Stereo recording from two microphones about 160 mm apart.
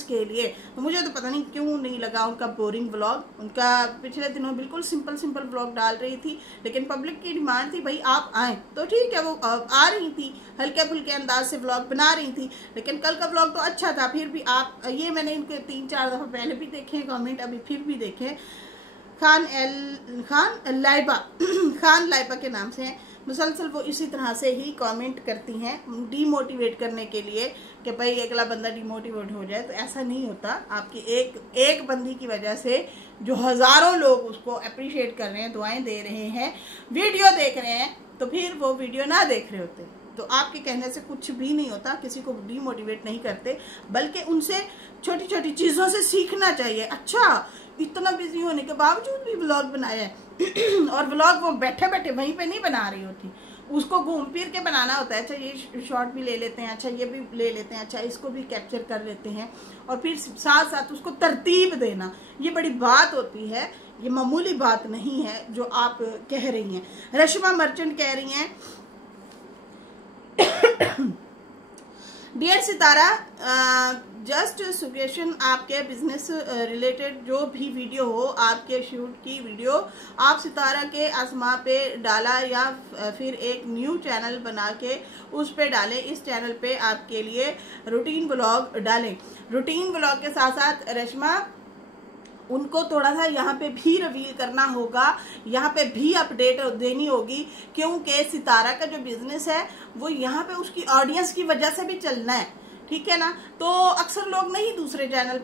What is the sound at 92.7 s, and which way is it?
A woman's voice, 15° right (ahead or behind).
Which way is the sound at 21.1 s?
20° right (ahead or behind).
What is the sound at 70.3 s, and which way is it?
Cough, 10° right (ahead or behind).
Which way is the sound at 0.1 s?
15° right (ahead or behind).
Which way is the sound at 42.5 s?
15° right (ahead or behind).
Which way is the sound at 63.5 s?
15° right (ahead or behind).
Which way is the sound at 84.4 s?
15° right (ahead or behind).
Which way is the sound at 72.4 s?
20° right (ahead or behind).